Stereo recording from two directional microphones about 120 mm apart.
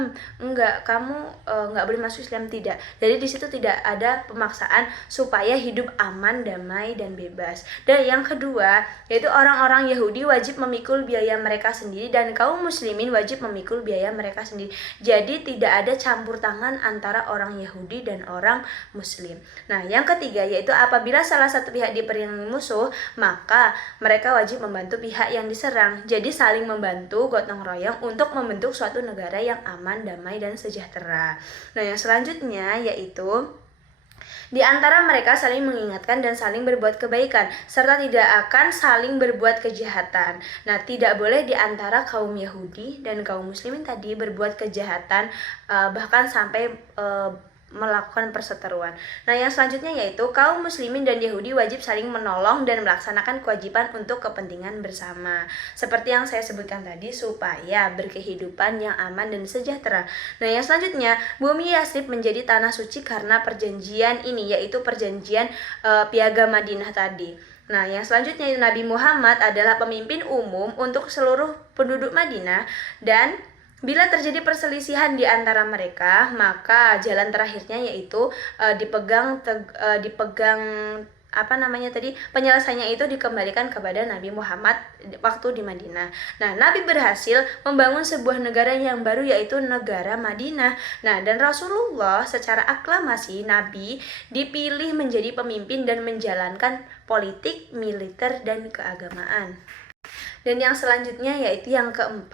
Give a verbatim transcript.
enggak, kamu uh, enggak boleh masuk Islam, tidak. Jadi di situ tidak ada pemaksaan supaya hidup aman, damai dan bebas. Dan yang kedua, yaitu orang-orang Yahudi wajib memikul biaya mereka sendiri dan kaum muslimin wajib memikul biaya mereka sendiri. Jadi tidak ada campur tangan antara orang Yahudi dan orang muslim. Nah, yang ketiga yaitu apabila salah satu pihak diperingi musuh, maka mereka wajib membantu pihak yang diserang. Jadi saling membantu, gotong royong untuk membentuk suatu negara yang aman, damai dan sejahtera. Nah, yang selanjutnya yaitu di antara mereka saling mengingatkan dan saling berbuat kebaikan, serta tidak akan saling berbuat kejahatan. Nah, tidak boleh di antara kaum Yahudi dan kaum muslimin tadi berbuat kejahatan, uh, bahkan sampai uh, melakukan perseteruan. Nah, yang selanjutnya yaitu kaum muslimin dan Yahudi wajib saling menolong dan melaksanakan kewajiban untuk kepentingan bersama. Seperti yang saya sebutkan tadi, supaya berkehidupan yang aman dan sejahtera. Nah, yang selanjutnya, bumi Yasrib menjadi tanah suci karena perjanjian ini, yaitu perjanjian uh, Piagam Madinah tadi. Nah, yang selanjutnya Nabi Muhammad adalah pemimpin umum untuk seluruh penduduk Madinah, dan bila terjadi perselisihan di antara mereka, maka jalan terakhirnya yaitu uh, dipegang te, uh, dipegang apa namanya tadi penyelesaiannya itu dikembalikan kepada Nabi Muhammad waktu di Madinah. Nah, Nabi berhasil membangun sebuah negara yang baru, yaitu negara Madinah. Nah, dan Rasulullah secara aklamasi Nabi dipilih menjadi pemimpin dan menjalankan politik, militer dan keagamaan. Dan yang selanjutnya yaitu yang keempat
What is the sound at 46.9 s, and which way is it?
Speech, 15° right (ahead or behind).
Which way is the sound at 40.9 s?
35° left (ahead or behind).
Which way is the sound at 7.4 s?
35° left (ahead or behind).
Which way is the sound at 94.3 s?
35° left (ahead or behind).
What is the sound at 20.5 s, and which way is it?
A woman's voice, 35° left (ahead or behind).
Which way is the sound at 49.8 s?
35° left (ahead or behind).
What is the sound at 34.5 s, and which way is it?
A woman's voice, 35° left (ahead or behind).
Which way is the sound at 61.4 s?
35° left (ahead or behind).